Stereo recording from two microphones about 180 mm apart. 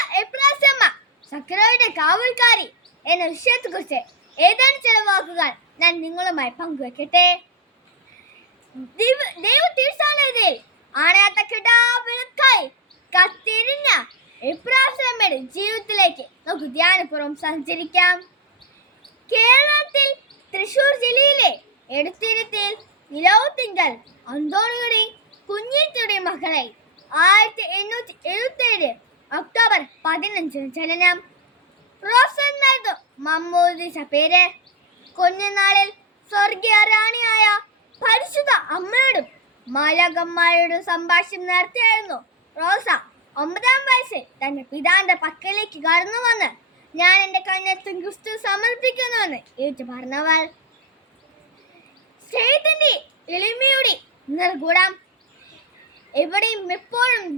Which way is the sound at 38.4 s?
20° left (ahead or behind).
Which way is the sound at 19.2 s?
15° left (ahead or behind).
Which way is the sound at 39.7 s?
20° left (ahead or behind).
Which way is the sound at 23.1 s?
20° left (ahead or behind).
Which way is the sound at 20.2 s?
20° left (ahead or behind).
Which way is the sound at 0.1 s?
20° left (ahead or behind).